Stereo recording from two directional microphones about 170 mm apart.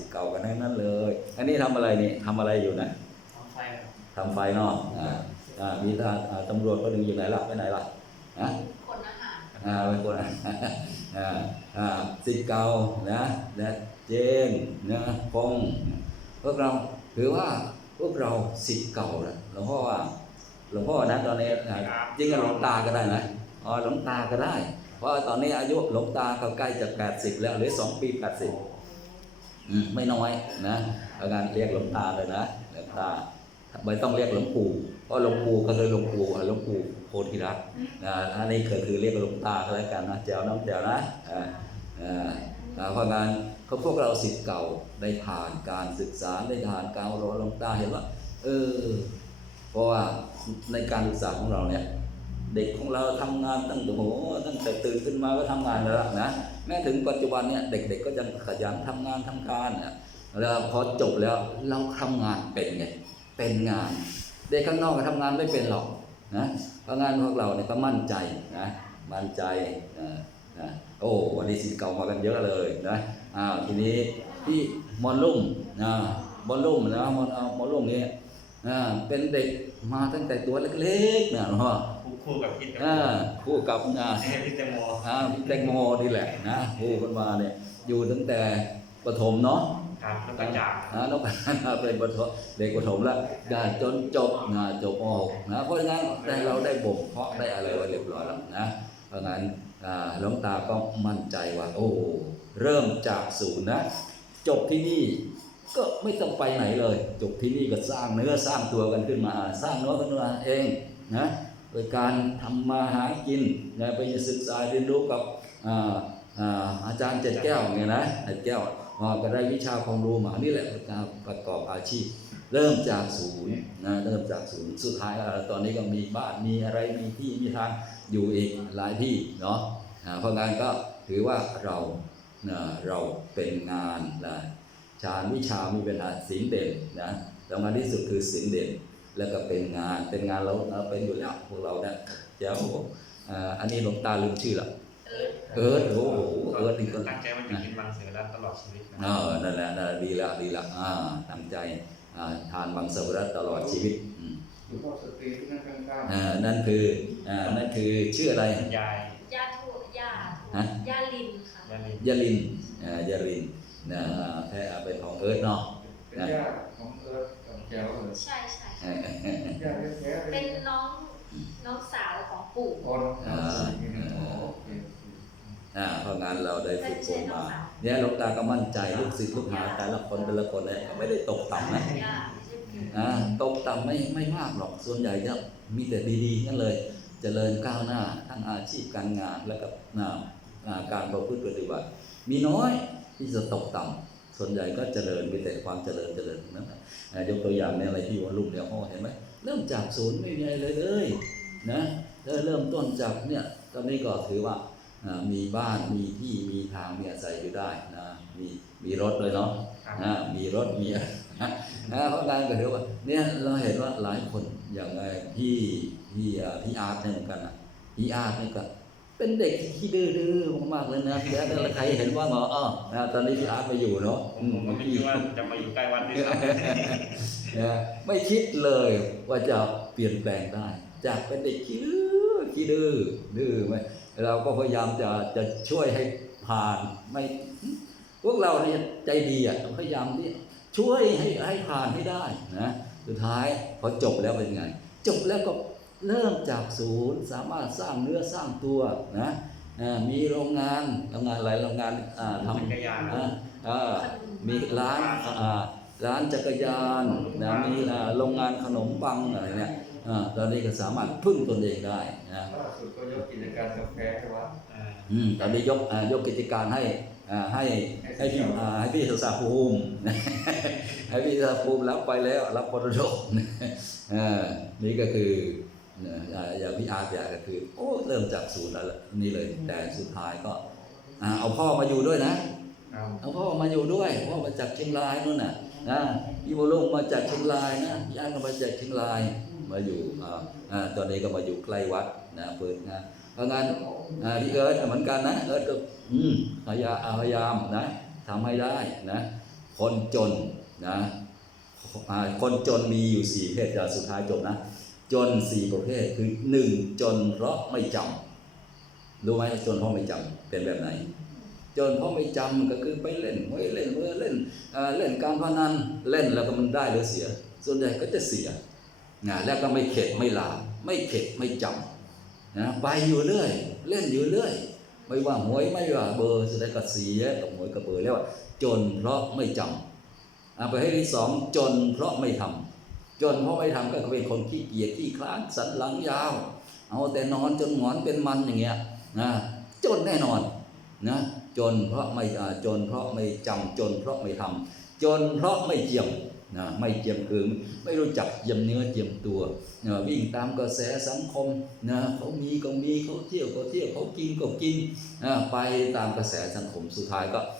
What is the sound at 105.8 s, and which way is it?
Speech, 20° right (ahead or behind).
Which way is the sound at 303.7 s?
15° right (ahead or behind).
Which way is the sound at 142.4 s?
15° right (ahead or behind).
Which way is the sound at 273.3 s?
20° right (ahead or behind).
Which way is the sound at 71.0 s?
20° right (ahead or behind).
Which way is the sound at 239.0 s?
20° right (ahead or behind).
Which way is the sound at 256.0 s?
10° right (ahead or behind).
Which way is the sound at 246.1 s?
20° right (ahead or behind).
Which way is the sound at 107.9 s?
20° right (ahead or behind).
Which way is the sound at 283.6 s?
10° right (ahead or behind).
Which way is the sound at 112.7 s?
15° right (ahead or behind).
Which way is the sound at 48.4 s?
15° right (ahead or behind).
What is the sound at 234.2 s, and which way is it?
A man's voice, 15° right (ahead or behind).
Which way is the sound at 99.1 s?
15° right (ahead or behind).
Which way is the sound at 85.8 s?
15° right (ahead or behind).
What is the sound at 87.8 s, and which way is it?
A man's voice, 20° right (ahead or behind).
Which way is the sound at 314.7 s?
15° right (ahead or behind).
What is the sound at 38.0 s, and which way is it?
A man's voice, 15° right (ahead or behind).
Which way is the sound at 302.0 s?
15° right (ahead or behind).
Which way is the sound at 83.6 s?
5° right (ahead or behind).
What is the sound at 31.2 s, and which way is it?
A man's voice, 10° right (ahead or behind).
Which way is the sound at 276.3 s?
15° right (ahead or behind).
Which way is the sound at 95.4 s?
20° right (ahead or behind).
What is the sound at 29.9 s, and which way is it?
Speech, 20° right (ahead or behind).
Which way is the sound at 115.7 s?
20° right (ahead or behind).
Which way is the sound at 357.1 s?
10° right (ahead or behind).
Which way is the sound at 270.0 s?
20° right (ahead or behind).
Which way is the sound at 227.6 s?
20° right (ahead or behind).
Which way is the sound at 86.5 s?
25° right (ahead or behind).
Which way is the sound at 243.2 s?
15° right (ahead or behind).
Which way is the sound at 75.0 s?
25° right (ahead or behind).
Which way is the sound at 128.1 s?
15° right (ahead or behind).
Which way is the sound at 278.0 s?
20° right (ahead or behind).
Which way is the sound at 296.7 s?
10° right (ahead or behind).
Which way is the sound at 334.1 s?
15° right (ahead or behind).